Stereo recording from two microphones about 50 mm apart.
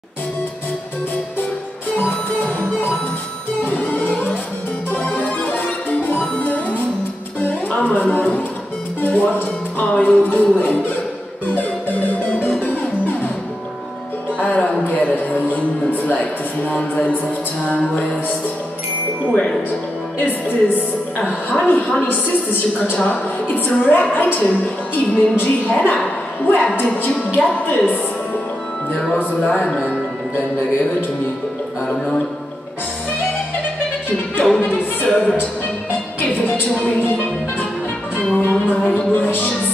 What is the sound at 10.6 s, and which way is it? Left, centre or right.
Music, left.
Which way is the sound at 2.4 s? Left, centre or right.
Left.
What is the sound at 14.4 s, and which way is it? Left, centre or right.
Music, left.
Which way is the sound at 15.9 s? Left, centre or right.
Left.